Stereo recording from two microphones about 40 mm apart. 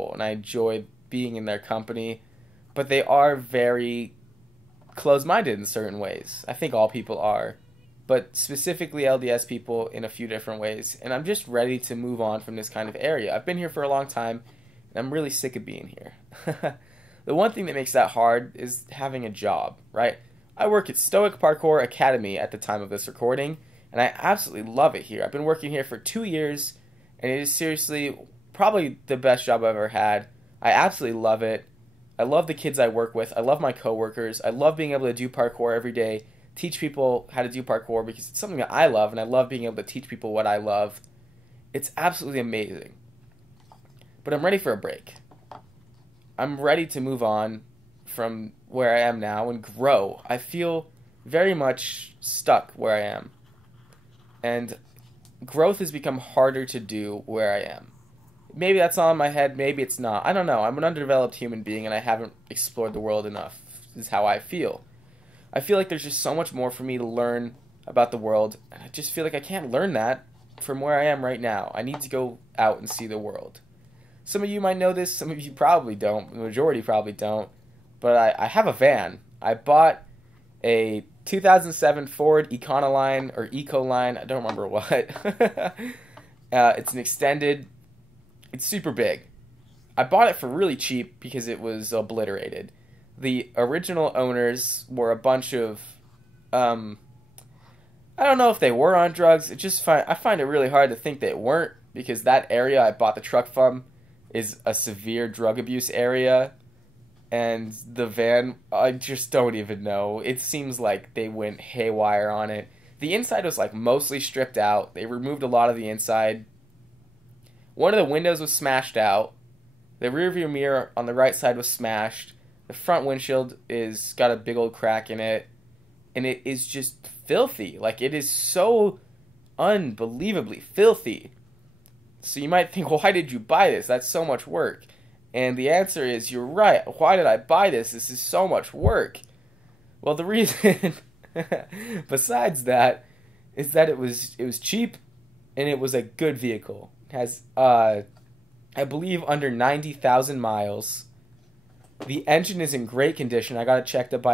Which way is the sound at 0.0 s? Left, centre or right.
Right.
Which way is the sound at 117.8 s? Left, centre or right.
Right.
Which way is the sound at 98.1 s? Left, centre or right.
Right.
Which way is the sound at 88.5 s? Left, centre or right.
Right.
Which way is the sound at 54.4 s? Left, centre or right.
Right.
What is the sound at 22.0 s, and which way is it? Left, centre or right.
Speech, right.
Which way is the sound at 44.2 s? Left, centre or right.
Right.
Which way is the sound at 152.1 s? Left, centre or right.
Right.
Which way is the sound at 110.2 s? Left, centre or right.
Right.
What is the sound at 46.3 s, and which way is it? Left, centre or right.
Speech, right.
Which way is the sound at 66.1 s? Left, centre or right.
Right.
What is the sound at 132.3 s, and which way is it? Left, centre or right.
A woman's voice, right.